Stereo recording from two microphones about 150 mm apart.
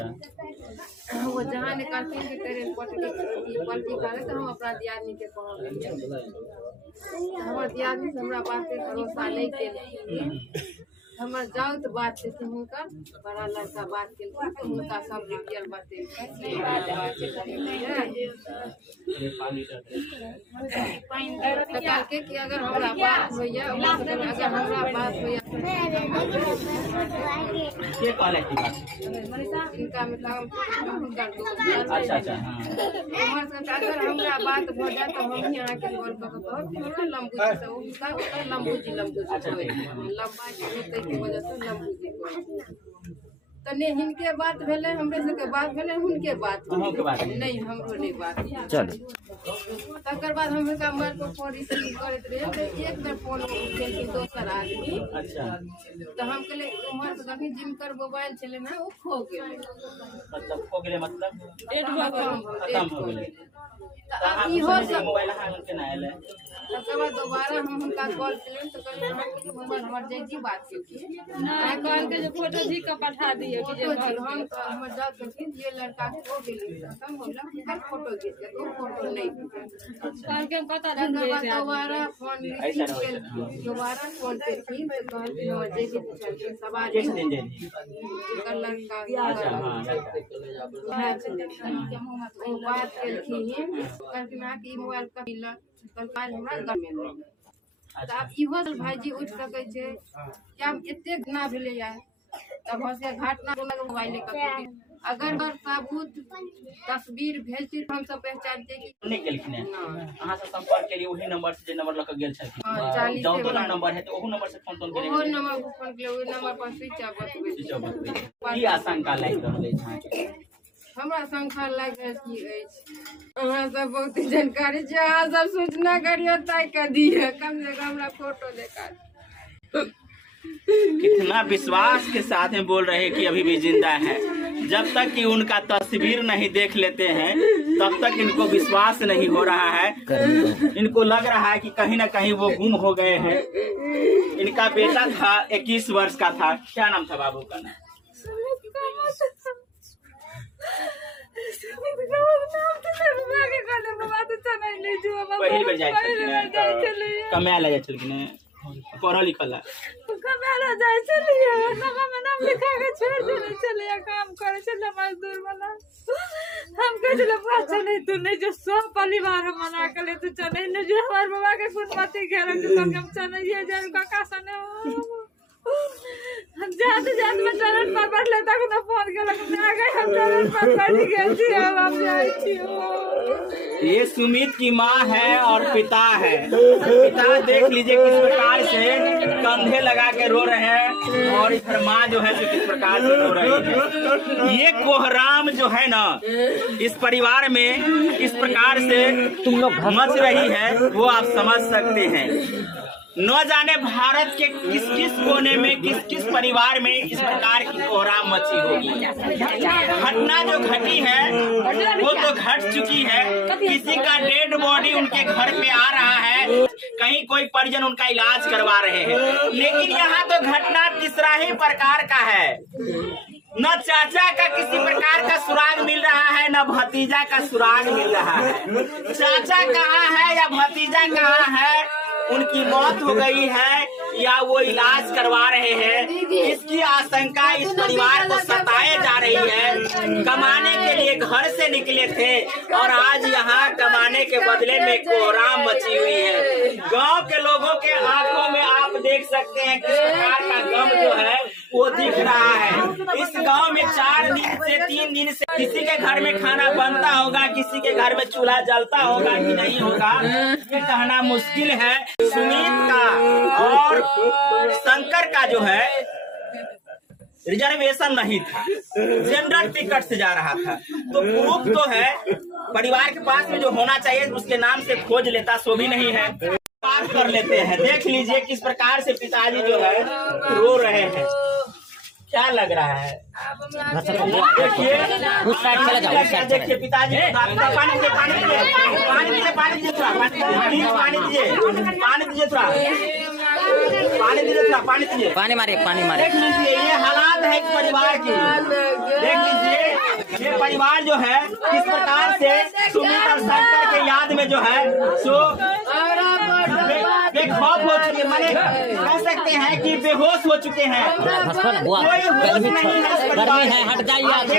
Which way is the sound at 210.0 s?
5° left (ahead or behind).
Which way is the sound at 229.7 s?
Centre (ahead or behind).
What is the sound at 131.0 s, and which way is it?
A man's voice, 5° right (ahead or behind).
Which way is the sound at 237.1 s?
Centre (ahead or behind).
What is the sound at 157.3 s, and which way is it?
Speech, 30° left (ahead or behind).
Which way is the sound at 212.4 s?
5° left (ahead or behind).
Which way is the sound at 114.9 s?
10° right (ahead or behind).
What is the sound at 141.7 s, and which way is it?
Speech, centre (ahead or behind).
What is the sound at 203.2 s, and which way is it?
A man's voice, 20° right (ahead or behind).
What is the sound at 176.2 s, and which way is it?
Speech, 5° right (ahead or behind).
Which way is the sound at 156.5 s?
15° right (ahead or behind).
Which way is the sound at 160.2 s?
10° right (ahead or behind).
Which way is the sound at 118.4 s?
10° right (ahead or behind).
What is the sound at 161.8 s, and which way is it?
Speech, centre (ahead or behind).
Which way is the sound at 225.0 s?
Centre (ahead or behind).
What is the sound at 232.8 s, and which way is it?
A man's voice, 5° left (ahead or behind).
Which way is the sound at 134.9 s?
Centre (ahead or behind).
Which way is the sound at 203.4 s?
5° right (ahead or behind).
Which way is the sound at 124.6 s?
Centre (ahead or behind).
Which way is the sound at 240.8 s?
Centre (ahead or behind).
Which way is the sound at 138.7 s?
10° left (ahead or behind).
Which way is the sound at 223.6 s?
Centre (ahead or behind).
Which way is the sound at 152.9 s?
Centre (ahead or behind).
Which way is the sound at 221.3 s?
5° left (ahead or behind).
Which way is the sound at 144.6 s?
Centre (ahead or behind).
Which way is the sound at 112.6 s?
15° right (ahead or behind).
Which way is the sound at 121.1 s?
5° right (ahead or behind).